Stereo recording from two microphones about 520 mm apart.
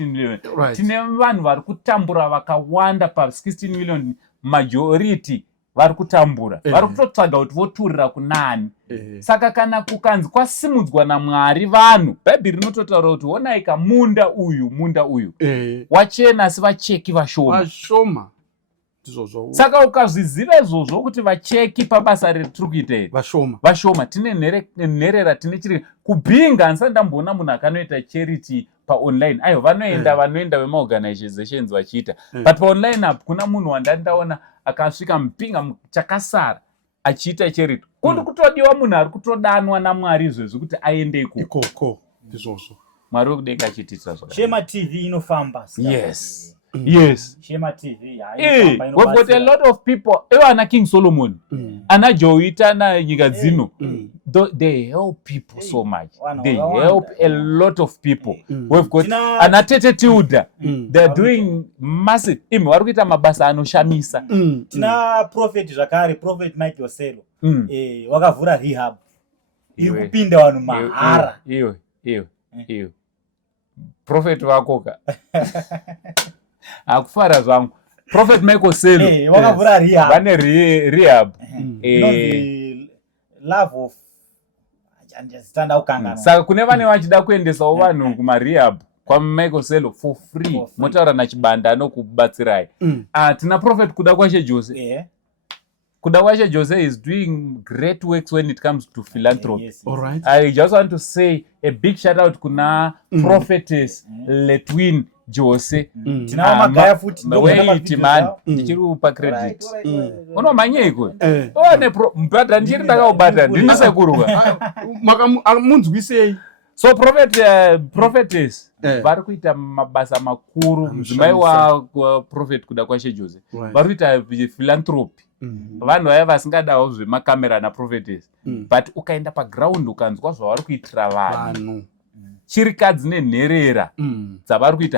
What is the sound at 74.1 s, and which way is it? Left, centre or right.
Speech, left.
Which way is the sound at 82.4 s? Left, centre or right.
Right.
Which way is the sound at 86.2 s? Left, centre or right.
Left.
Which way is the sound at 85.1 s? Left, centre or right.
Right.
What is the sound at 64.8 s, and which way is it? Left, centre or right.
Speech, right.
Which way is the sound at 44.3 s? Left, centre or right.
Right.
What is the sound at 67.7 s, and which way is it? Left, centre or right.
A man's voice, right.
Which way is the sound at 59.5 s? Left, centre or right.
Left.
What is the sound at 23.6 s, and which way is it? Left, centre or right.
Speech, left.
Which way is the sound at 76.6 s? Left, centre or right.
Left.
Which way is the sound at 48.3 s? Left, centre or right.
Left.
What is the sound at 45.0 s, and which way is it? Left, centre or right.
Speech, right.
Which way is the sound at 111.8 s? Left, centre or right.
Left.